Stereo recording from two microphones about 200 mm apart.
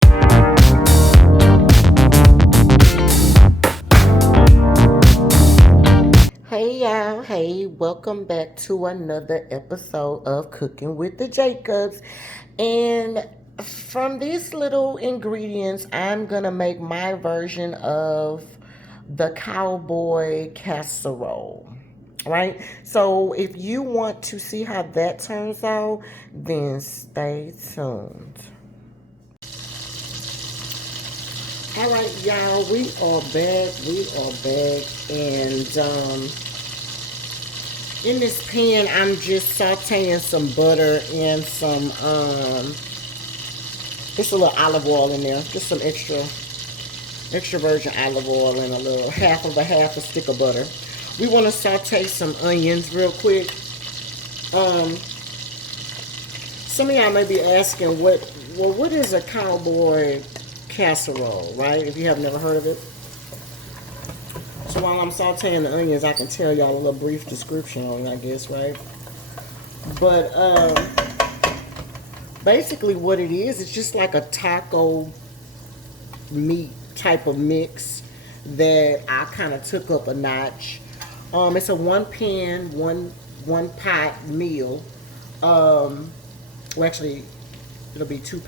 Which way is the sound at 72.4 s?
50° left (ahead or behind).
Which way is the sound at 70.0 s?
65° left (ahead or behind).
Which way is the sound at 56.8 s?
60° left (ahead or behind).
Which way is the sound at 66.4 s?
60° left (ahead or behind).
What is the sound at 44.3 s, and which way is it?
Frying, 45° left (ahead or behind).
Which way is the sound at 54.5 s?
60° left (ahead or behind).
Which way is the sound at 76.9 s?
60° left (ahead or behind).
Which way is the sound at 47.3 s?
45° left (ahead or behind).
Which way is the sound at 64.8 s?
60° left (ahead or behind).